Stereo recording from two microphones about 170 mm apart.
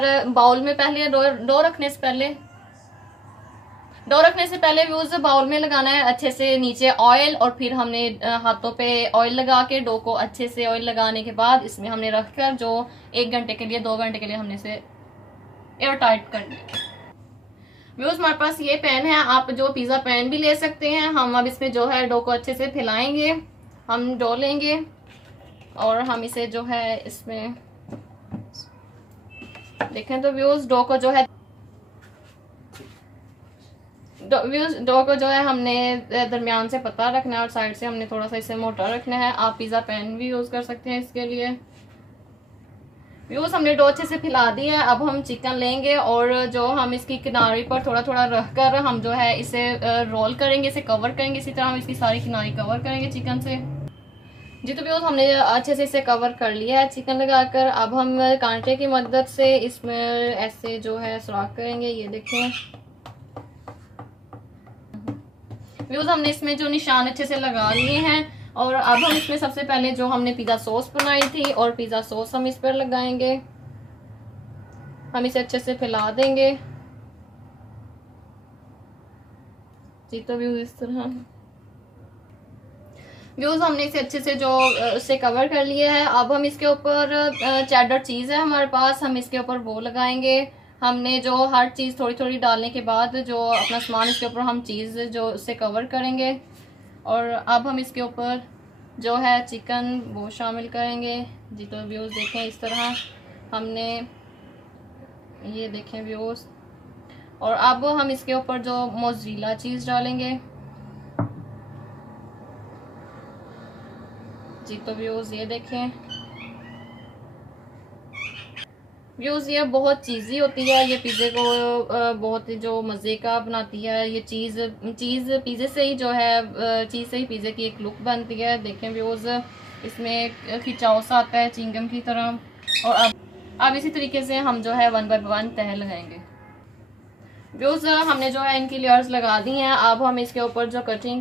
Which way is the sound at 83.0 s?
Centre (ahead or behind).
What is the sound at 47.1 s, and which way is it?
A woman's voice, centre (ahead or behind).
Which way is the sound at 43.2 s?
Centre (ahead or behind).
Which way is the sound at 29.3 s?
Centre (ahead or behind).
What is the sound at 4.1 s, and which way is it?
A woman's voice, centre (ahead or behind).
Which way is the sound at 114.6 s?
Centre (ahead or behind).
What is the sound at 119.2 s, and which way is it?
Speech, centre (ahead or behind).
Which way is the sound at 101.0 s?
Centre (ahead or behind).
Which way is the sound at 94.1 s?
Centre (ahead or behind).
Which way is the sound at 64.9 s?
Centre (ahead or behind).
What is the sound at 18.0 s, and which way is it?
A woman's voice, centre (ahead or behind).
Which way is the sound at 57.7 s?
Centre (ahead or behind).